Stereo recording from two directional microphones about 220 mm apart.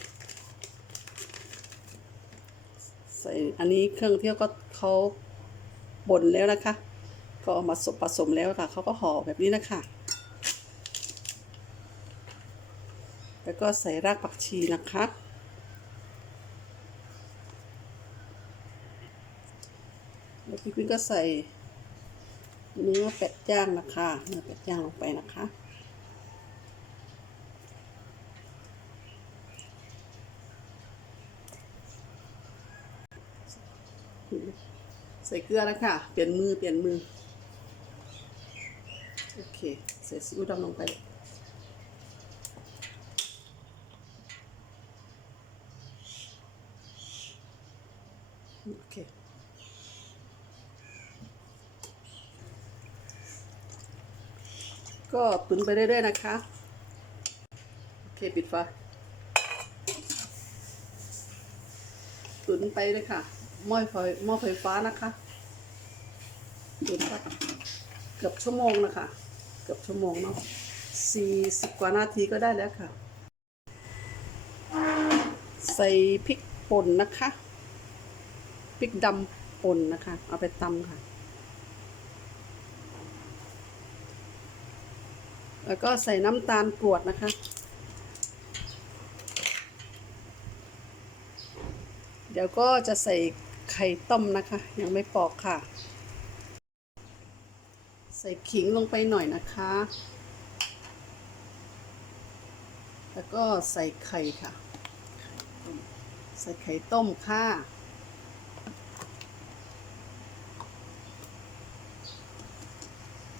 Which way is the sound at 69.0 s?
10° right (ahead or behind).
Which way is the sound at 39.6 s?
15° left (ahead or behind).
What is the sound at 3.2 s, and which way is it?
Speech, 10° left (ahead or behind).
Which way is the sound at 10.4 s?
5° left (ahead or behind).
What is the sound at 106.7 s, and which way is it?
A woman's voice, 15° left (ahead or behind).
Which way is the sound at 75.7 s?
10° left (ahead or behind).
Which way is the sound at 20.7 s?
15° left (ahead or behind).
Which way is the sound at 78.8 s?
5° left (ahead or behind).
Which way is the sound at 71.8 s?
15° right (ahead or behind).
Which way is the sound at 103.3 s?
20° left (ahead or behind).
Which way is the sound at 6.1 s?
5° left (ahead or behind).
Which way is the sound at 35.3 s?
10° left (ahead or behind).